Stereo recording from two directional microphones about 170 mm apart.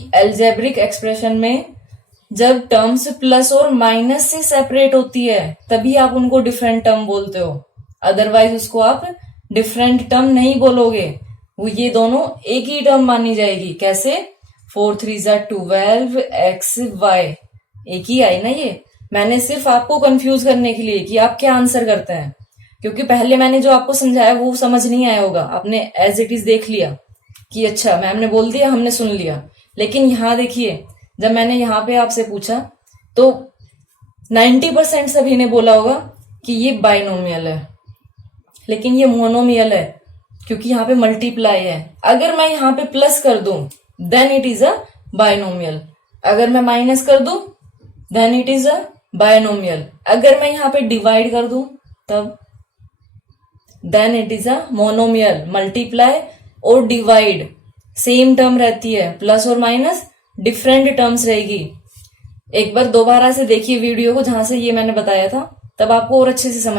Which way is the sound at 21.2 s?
30° right (ahead or behind).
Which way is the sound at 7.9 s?
40° right (ahead or behind).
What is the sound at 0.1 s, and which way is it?
Speech, 40° right (ahead or behind).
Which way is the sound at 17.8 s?
40° right (ahead or behind).